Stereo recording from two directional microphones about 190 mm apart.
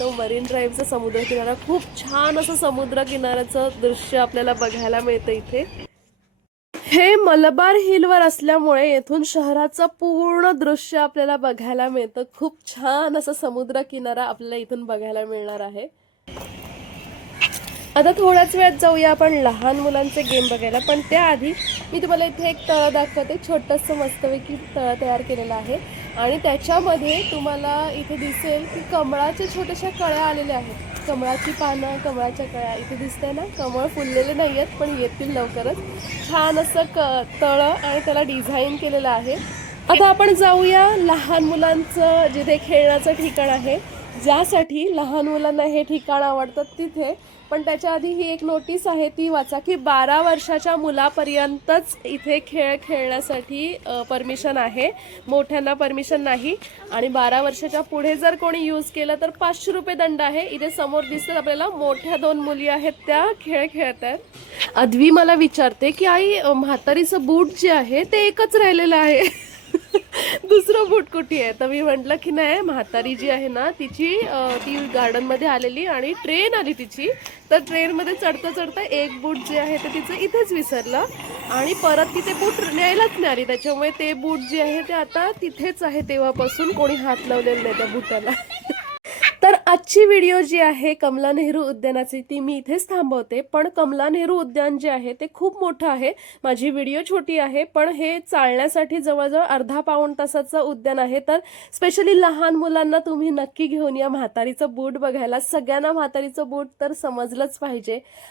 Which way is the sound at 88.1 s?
35° right (ahead or behind).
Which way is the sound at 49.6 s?
10° right (ahead or behind).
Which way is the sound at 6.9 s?
45° right (ahead or behind).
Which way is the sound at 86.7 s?
35° right (ahead or behind).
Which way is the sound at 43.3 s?
45° right (ahead or behind).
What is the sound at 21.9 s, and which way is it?
A woman's voice, 25° right (ahead or behind).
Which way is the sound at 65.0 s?
50° right (ahead or behind).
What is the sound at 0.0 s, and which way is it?
A woman's voice, 30° right (ahead or behind).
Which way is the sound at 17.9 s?
30° right (ahead or behind).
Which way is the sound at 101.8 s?
40° right (ahead or behind).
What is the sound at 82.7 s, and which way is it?
A woman's voice, 50° right (ahead or behind).